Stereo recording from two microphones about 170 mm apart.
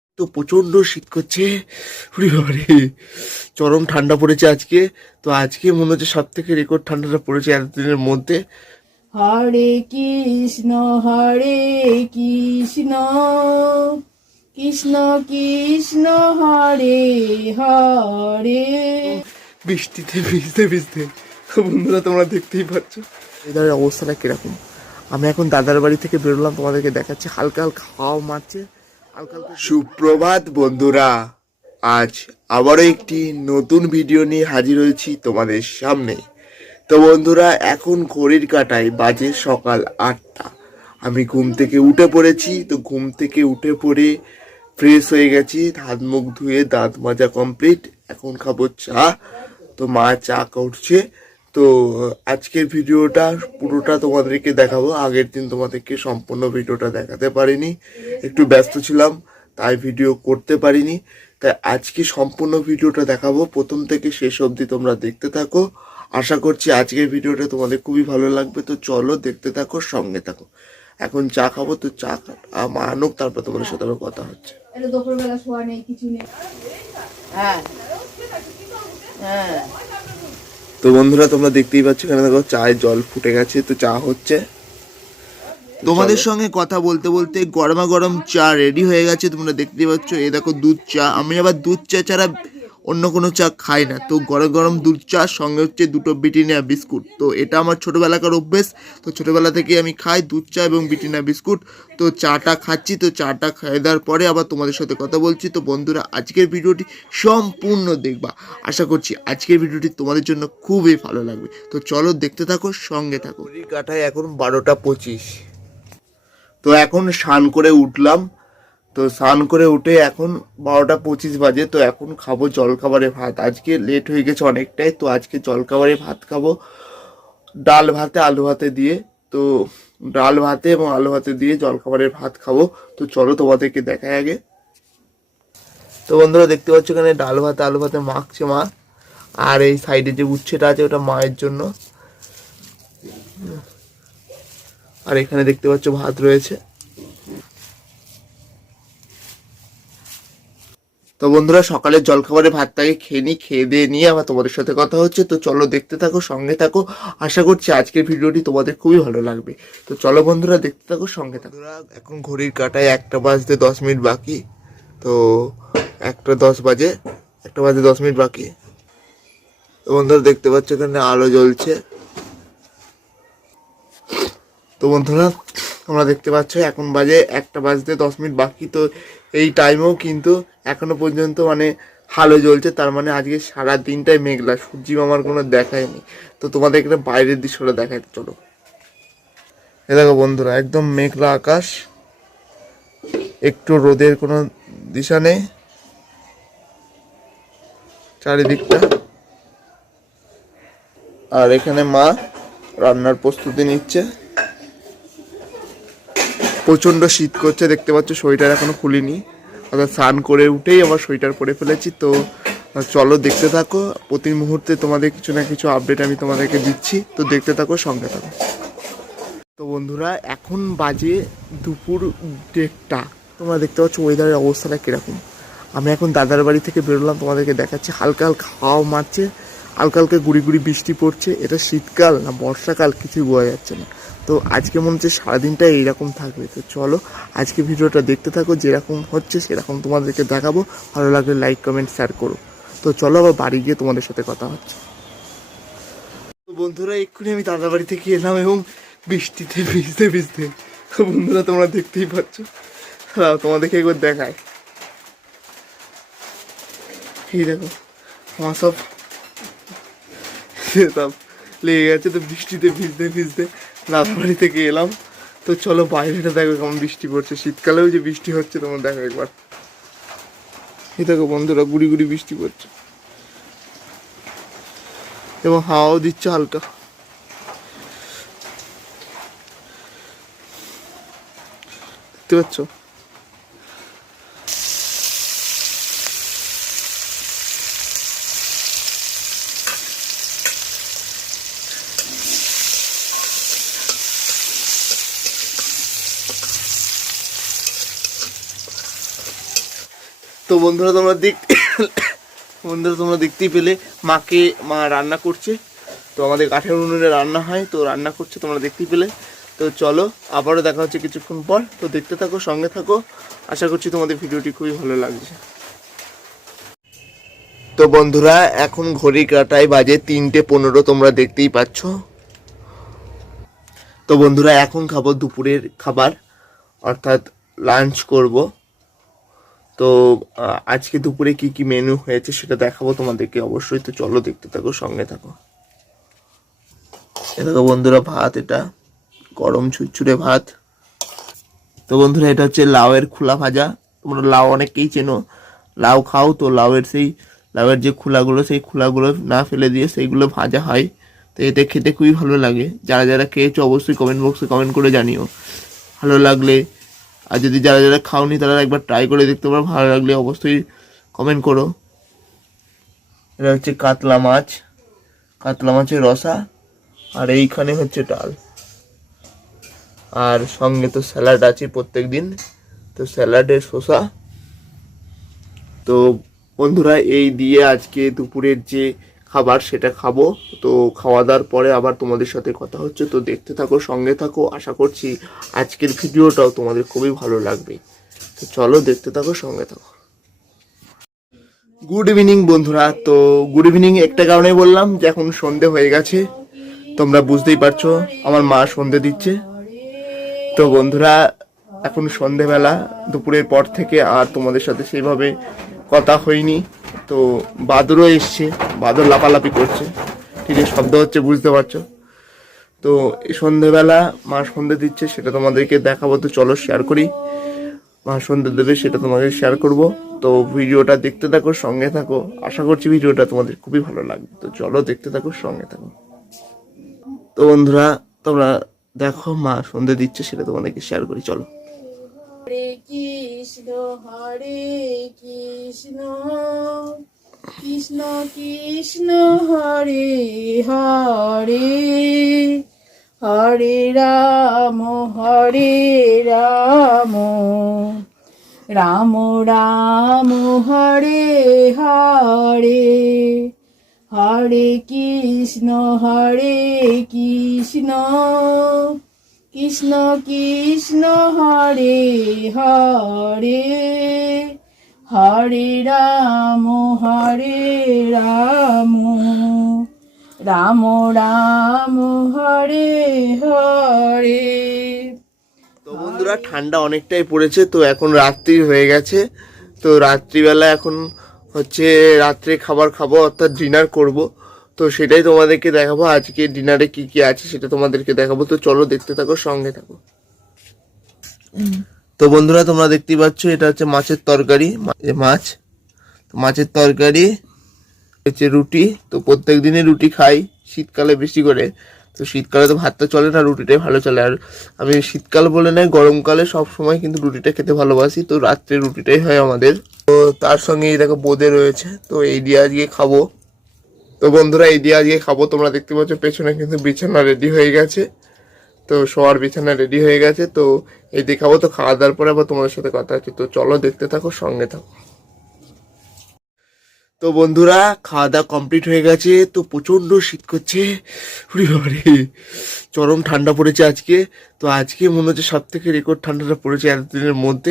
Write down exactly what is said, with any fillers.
তো প্রচন্ড শীত করছে, চরম ঠান্ডা পড়েছে আজকে। তো আজকে মনে হচ্ছে সব থেকে রেকর্ড ঠান্ডাটা পড়েছে এতদিনের মধ্যে। হরে কৃষ্ণ হরে কৃষ্ণ কৃষ্ণ কৃষ্ণ হরে হরে। বৃষ্টিতে ভিজতে ভিজতে বন্ধুরা তোমরা দেখতেই পাচ্ছ এদের অবস্থাটা কিরকম। আমি এখন দাদার বাড়ি থেকে বেরোলাম, তোমাদেরকে দেখাচ্ছি। হালকা হালকা হাওয়া মারছে, হালকা হালকা। সুপ্রভাত বন্ধুরা, আজ আবারও একটি নতুন ভিডিও নিয়ে হাজির হয়েছি তোমাদের সামনে। তো বন্ধুরা এখন ঘড়ির কাঁটায় বাজে সকাল আটটা। আমি ঘুম থেকে উঠে পড়েছি। তো ঘুম থেকে উঠে পড়ে ফ্রেশ হয়ে গেছি, হাত মুখ ধুয়ে দাঁত মাজা কমপ্লিট। এখন খাবো চা। তো মা চা করছে। তো আজকের ভিডিওটা পুরোটা তোমাদেরকে দেখাবো। আগের দিন তোমাদেরকে সম্পূর্ণ ভিডিওটা দেখাতে পারিনি, একটু ব্যস্ত ছিলাম তাই ভিডিও করতে পারিনি। তাই আজকে সম্পূর্ণ ভিডিওটা দেখাবো, প্রথম থেকে শেষ অবধি তোমরা দেখতে থাকো। আশা করছি আজকের ভিডিওটা তোমাদের খুবই ভালো লাগবে। তো চলো দেখতে থাকো, সঙ্গে থাকো। এখন চা খাবো, তো চা মা আনুক, তারপর তোমাদের সাথে কথা হচ্ছে। তো বন্ধুরা তোমরা দেখতেই পাচ্ছ এখানে দেখো চায়ের জল ফুটে গেছে। তো চা হচ্ছে, তোমাদের সঙ্গে কথা বলতে বলতে গরমা গরম চা রেডি হয়ে গেছে। তোমরা দেখতেই পাচ্ছ এই দেখো দুধ চা। আমি আবার দুধ চা ছাড়া অন্য কোনো চা খাই না। তো গরম গরম দুধ চা, সঙ্গে হচ্ছে দুটো ব্রিটানিয়া বিস্কুট। তো এটা আমার ছোটোবেলাকার অভ্যেস। তো ছোটোবেলা থেকে আমি খাই দুধ চা এবং ব্রিটানিয়া বিস্কুট। তো চাটা খাচ্ছি। তো চাটা খেয়ে দেওয়ার পরে আবার তোমাদের সাথে কথা বলছি। তো বন্ধুরা আজকের ভিডিওটি সম্পূর্ণ দেখবা। আশা করছি আজকের ভিডিওটি তোমাদের জন্য খুবই ভালো লাগবে। তো চলো দেখতে থাকো, সঙ্গে থাকো। কাটায় এখন বারোটা পঁচিশ। তো এখন স্নান করে উঠলাম। তো স্নান করে উঠে এখন বারোটা পঁচিশ বাজে। তো এখন খাবো জলখাবারে ভাত। আজকে লেট হয়ে গেছে অনেকটাই। তো আজকে জলখাবারে ভাত খাবো ডাল ভাতে আলু ভাতে দিয়ে। তো ডাল ভাতে এবং আলু ভাতে দিয়ে জলখাবারের ভাত খাবো। তো চলো তোমাদেরকে দেখাই আগে। তো বন্ধুরা দেখতে পাচ্ছ এখানে ডাল ভাতে আলু ভাতে মাখছে মা। আর এই সাইডে যে উচ্ছেটা আছে ওটা মায়ের জন্য। আর এখানে দেখতে পাচ্ছ ভাত রয়েছে। তো বন্ধুরা সকালের জলখাবারে ভাতটাকে খেয়ে নিই, খেয়ে দিয়ে নিয়ে আবার তোমাদের সাথে কথা হচ্ছে। তো চলো দেখতে থাকো, সঙ্গে থাকো। আশা করছি আজকের ভিডিওটি তোমাদের খুবই ভালো লাগবে। তো চলো বন্ধুরা দেখতে থাকো, সঙ্গে থাকো। এখন ঘড়ির কাঁটায় একটা বাজতে দশ মিনিট বাকি। তো একটা দশ বাজে, একটা বাজে দশ মিনিট বাকি। তো বন্ধুরা দেখতে পাচ্ছ এখানে আলো জ্বলছে। তো বন্ধুরা তোমরা দেখতে পাচ্ছ এখন বাজে একটা বাজতে দশ মিনিট বাকি। তো এই টাইমেও কিন্তু এখনো পর্যন্ত মানে আলো জ্বলছে। তার মানে আজকে সারা দিনটাই মেঘলা, সূর্যি মামার কোনো দেখায়নি। তো তোমাদের একটা বাইরের দৃশ্যটা দেখাইতে চলো। এ দেখো বন্ধুরা একদম মেঘলা আকাশ, একটু রোদের কোনো দিশা নেই চারিদিকটা। আর এখানে মা রান্নার প্রস্তুতি নিচ্ছে। প্রচণ্ড শীত করছে, দেখতে পাচ্ছ সোয়েটার এখনো খুলিনি, অর্থাৎ স্নান করে উঠেই আবার সোয়েটার পরে ফেলেছি। তো চলো দেখতে থাকো, প্রতি মুহূর্তে তোমাদের কিছু না কিছু আপডেট আমি তোমাদেরকে দিচ্ছি। তো দেখতে থাকো, সঙ্গে থাকো। তো বন্ধুরা এখন বাজে দুপুর দেড়টা। তোমরা দেখতে পাচ্ছ ওয়েদারের অবস্থাটা কীরকম। আমি এখন দাদার বাড়ি থেকে বেরোলাম, তোমাদেরকে দেখাচ্ছি। হালকা হালকা হাওয়া মারছে, হালকা হালকা গুড়ি গুড়ি বৃষ্টি পড়ছে। এটা শীতকাল না বর্ষাকাল কিছুই বোঝা যাচ্ছে না। তো আজকে মনে হচ্ছে সারাদিনটা এইরকম থাকবে। তো চলো আজকে ভিডিওটা দেখতে থাকো, যেরকম হচ্ছে সেরকম তোমাদেরকে দেখাবো। ভালো লাগলে লাইক কমেন্ট শেয়ার করো। তো চলো আবার বাড়ি গিয়ে তোমাদের সাথে কথা হচ্ছে। তো বন্ধুরা এক্ষুনি আমি দাদার বাড়ি থেকে এলাম এবং বৃষ্টিতে ভিজতে ভিজতে বন্ধুরা তোমরা দেখতেই পাচ্ছ। হ্যাঁ তোমাদেরকে একবার দেখায়। এই দেখো আমার সব সব লেগে গেছে। তো বৃষ্টিতে ভিজতে ভিজতে দাদার বাড়ি থেকে এলাম। তো চলো বাইরেটা দেখো কেমন বৃষ্টি পড়ছে। শীতকালেও যে বৃষ্টি হচ্ছে তোমরা দেখো একবার। এই দেখো বন্ধুরা গুড়ি গুড়ি বৃষ্টি পড়ছে এবং হাওয়াও দিচ্ছে হালকা। দেখতে পাচ্ছ তো বন্ধুরা তোমরা দেখতে বন্ধুরা তোমরা দেখতেই পেলে মাকে মা রান্না করছে। তো আমাদের কাঠের উনুনে রান্না হয়, তো রান্না করছে তোমরা দেখতেই পেলে। তো চলো আবারও দেখা হচ্ছে কিছুক্ষণ পর। তো দেখতে থাকো, সঙ্গে থাকো, আশা করছি তোমাদের ভিডিওটি খুবই ভালো লাগছে। তো বন্ধুরা এখন ঘড়ি কাটায় বাজে তিনটে পনেরো, তোমরা দেখতেই পাচ্ছ। তো বন্ধুরা এখন খাবো দুপুরের খাবার, অর্থাৎ লাঞ্চ করব। তো আজকে দুপুরে কি কি মেনু হয়েছে সেটা দেখাবো তোমাদেরকে অবশ্যই। তো চলো দেখতে থাকো, সঙ্গে থাকো। এ দেখো বন্ধুরা ভাত, এটা গরম ছুটছুড়ে ভাত। তো বন্ধুরা এটা হচ্ছে লাউয়ের খোলা ভাজা। তোমরা লাউ অনেকেই চেনো, লাউ খাও। তো লাউয়ের সেই লাউয়ের যে খোলাগুলো, সেই খোলাগুলো না ফেলে দিয়ে সেইগুলো ভাজা হয়। তো এটা খেতে খুবই ভালো লাগে। যারা যারা খেয়েছো অবশ্যই কমেন্ট বক্সে কমেন্ট করে জানিও ভালো লাগলে। আর যদি যারা যারা খাওনি তারা একবার ট্রাই করে দেখতে পারো, ভালো লাগলে অবশ্যই কমেন্ট করো। এটা হচ্ছে কাতলা মাছ, কাতলা মাছের রসা। আর এইখানে হচ্ছে ডাল, আর সঙ্গে তো স্যালাড আছে প্রত্যেক দিন। তো স্যালাডের শসা। তো বন্ধুরা এই দিয়ে আজকে দুপুরের যে খাবার সেটা খাবো। তো খাওয়া দাওয়ার পরে আবার তোমাদের সাথে কথা হচ্ছে। তো দেখতে থাকো, সঙ্গে থাকো, আশা করছি আজকের ভিডিওটাও তোমাদের খুবই ভালো লাগবে। তো চলো দেখতে থাকো, সঙ্গে থাকো। গুড ইভিনিং বন্ধুরা। তো গুড ইভিনিং একটা কারণে বললাম যে এখন সন্ধে হয়ে গেছে, তোমরা বুঝতেই পারছো আমার মা সন্ধে দিচ্ছে। তো বন্ধুরা এখন সন্ধেবেলা, দুপুরের পর থেকে আর তোমাদের সাথে সেইভাবে কথা হয়নি। তো বাদরও এসছে, বাদর লাপালাপি করছে, ঠিক আছে, শব্দ হচ্ছে বুঝতে পারছো। তো এই সন্ধেবেলা মা সন্ধে দিচ্ছে, সেটা তোমাদেরকে দেখাবো। তো চলো শেয়ার করি, মা সন্ধে দেবে সেটা তোমাদের শেয়ার করব। তো ভিডিওটা দেখতে থাকো, সঙ্গে থাকো, আশা করছি ভিডিওটা তোমাদের খুবই ভালো লাগবে। তো চলো দেখতে থাকো, সঙ্গে থাকো। তো বন্ধুরা তোমরা দেখো মা সন্ধে দিচ্ছে, সেটা তোমাদেরকে শেয়ার করি, চলো। হরে কৃষ্ণ হরে কৃষ্ণ কৃষ্ণ কৃষ্ণ হরে হরে হরে রাম হরে রাম রাম রাম হরে হরে হরে কৃষ্ণ হরে কৃষ্ণ কৃষ্ণ কৃষ্ণ হরে হরে হরে রাম হরে রাম রাম রাম হরে হরে। তো বন্ধুরা ঠান্ডা অনেকটাই পড়েছে, তো এখন রাত্রি হয়ে গেছে। তো রাত্রিবেলা এখন হচ্ছে রাত্রে খাবার খাবো, অর্থাৎ ডিনার করব। তো সেটাই তোমাদেরকে দেখাবো, আজকে ডিনারে কি কি আছে সেটা তোমাদেরকে দেখাবো। তো চলো দেখতে থাকো, সঙ্গে থাকো। তো বন্ধুরা তোমরা দেখতেই পাচ্ছ এটা হচ্ছে মাছের তরকারি, মাছ মাছের তরকারি হচ্ছে রুটি। তো প্রত্যেক দিনে রুটি খাই, শীতকালে বেশি করে। তো শীতকালে তো ভাতটা চলে না, রুটিটাই ভালো চলে। আর আমি শীতকাল বলে নয়, গরমকালে সব সময় কিন্তু রুটিটা খেতে ভালোবাসি। তো রাত্রে রুটিটাই হয় আমাদের। তো তার সঙ্গে এই দেখো বোঁদে রয়েছে, তো এই দিয়ে আজকে খাবো। তো বন্ধুরা এই দিয়ে আজকে খাবো। তোমরা দেখতে পাচ্ছ পেছনে কিন্তু বিছানা রেডি হয়ে গেছে, তো শোয়ার বিছানা রেডি হয়ে গেছে। তো এই দিয়ে খাবো। তো খাওয়া দাওয়ার পরে আবার তোমাদের সাথে কথা হচ্ছে। তো চলো দেখতে থাকো, সঙ্গে থাকো। তো বন্ধুরা খাওয়া দাওয়া কমপ্লিট হয়ে গেছে। তো প্রচন্ড শীত করছে, চরম ঠান্ডা পড়েছে আজকে। তো আজকে মনে হচ্ছে সব থেকে রেকর্ড ঠান্ডাটা পড়েছে এতদিনের মধ্যে।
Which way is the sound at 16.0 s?
55° right (ahead or behind).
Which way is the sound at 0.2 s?
5° left (ahead or behind).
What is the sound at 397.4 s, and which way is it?
Speech, 5° left (ahead or behind).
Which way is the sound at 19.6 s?
5° left (ahead or behind).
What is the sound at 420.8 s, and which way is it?
A man's voice, 10° left (ahead or behind).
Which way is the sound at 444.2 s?
5° left (ahead or behind).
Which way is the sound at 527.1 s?
5° left (ahead or behind).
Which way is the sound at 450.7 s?
50° right (ahead or behind).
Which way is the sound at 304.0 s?
5° right (ahead or behind).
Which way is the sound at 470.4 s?
25° right (ahead or behind).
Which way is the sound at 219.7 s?
5° left (ahead or behind).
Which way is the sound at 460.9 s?
55° right (ahead or behind).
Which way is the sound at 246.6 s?
Centre (ahead or behind).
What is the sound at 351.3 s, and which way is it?
Speech, 5° right (ahead or behind).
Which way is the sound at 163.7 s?
5° left (ahead or behind).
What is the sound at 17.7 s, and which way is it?
Mantra, 50° right (ahead or behind).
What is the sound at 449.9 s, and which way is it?
Mantra, 45° right (ahead or behind).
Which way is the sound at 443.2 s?
5° right (ahead or behind).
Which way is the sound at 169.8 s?
Centre (ahead or behind).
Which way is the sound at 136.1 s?
5° right (ahead or behind).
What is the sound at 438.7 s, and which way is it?
Female singing, 10° right (ahead or behind).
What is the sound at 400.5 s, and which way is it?
Speech, 10° left (ahead or behind).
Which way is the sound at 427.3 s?
5° right (ahead or behind).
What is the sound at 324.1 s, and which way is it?
A man's voice, centre (ahead or behind).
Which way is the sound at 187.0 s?
5° left (ahead or behind).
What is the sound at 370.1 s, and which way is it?
Speech, centre (ahead or behind).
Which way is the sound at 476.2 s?
5° left (ahead or behind).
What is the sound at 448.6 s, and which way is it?
Speech, 15° right (ahead or behind).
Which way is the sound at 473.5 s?
50° right (ahead or behind).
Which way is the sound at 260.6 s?
5° left (ahead or behind).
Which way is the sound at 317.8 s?
5° left (ahead or behind).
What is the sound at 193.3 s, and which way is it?
Speech, centre (ahead or behind).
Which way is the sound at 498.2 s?
10° left (ahead or behind).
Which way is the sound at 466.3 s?
15° right (ahead or behind).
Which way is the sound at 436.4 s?
15° right (ahead or behind).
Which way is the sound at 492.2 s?
Centre (ahead or behind).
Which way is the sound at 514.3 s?
Centre (ahead or behind).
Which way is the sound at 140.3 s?
5° right (ahead or behind).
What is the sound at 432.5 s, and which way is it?
Female singing, 15° right (ahead or behind).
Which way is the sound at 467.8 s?
40° right (ahead or behind).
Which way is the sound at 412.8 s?
5° left (ahead or behind).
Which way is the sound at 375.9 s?
5° right (ahead or behind).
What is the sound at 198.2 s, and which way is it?
Speech, centre (ahead or behind).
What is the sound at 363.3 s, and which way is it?
Speech, 10° right (ahead or behind).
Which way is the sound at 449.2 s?
35° right (ahead or behind).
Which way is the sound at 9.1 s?
50° right (ahead or behind).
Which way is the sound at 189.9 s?
Centre (ahead or behind).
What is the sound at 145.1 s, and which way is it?
Speech, centre (ahead or behind).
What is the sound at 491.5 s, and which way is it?
Speech, 15° left (ahead or behind).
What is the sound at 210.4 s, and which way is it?
Speech, 5° left (ahead or behind).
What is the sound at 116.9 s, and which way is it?
Speech, centre (ahead or behind).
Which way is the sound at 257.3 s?
5° left (ahead or behind).